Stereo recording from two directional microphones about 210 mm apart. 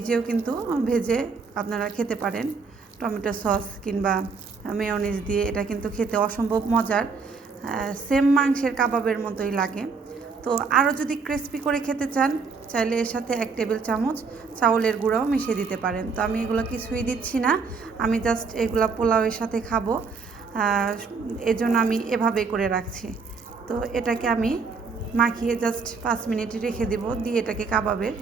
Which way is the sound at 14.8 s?
5° left (ahead or behind).